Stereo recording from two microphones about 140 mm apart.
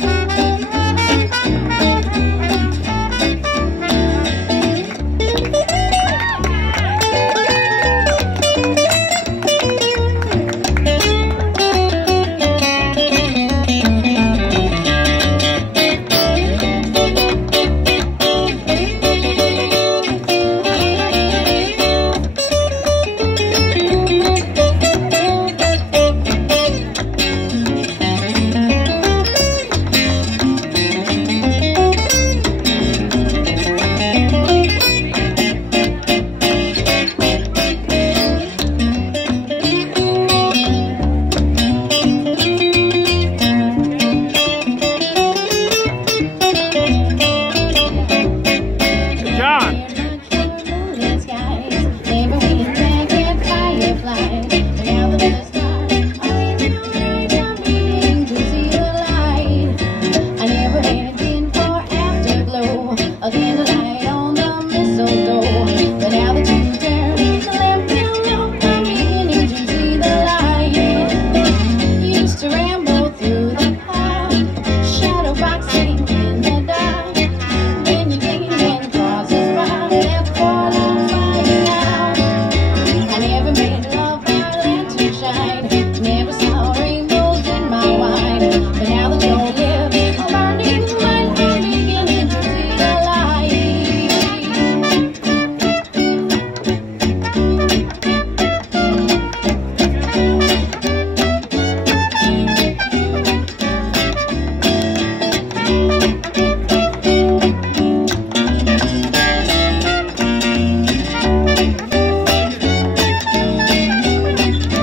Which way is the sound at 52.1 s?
60° right (ahead or behind).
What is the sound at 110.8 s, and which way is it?
Music, 60° right (ahead or behind).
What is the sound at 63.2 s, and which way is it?
Music, 60° right (ahead or behind).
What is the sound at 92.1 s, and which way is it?
Music, 60° right (ahead or behind).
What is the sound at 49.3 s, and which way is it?
Music, 10° right (ahead or behind).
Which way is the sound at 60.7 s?
60° right (ahead or behind).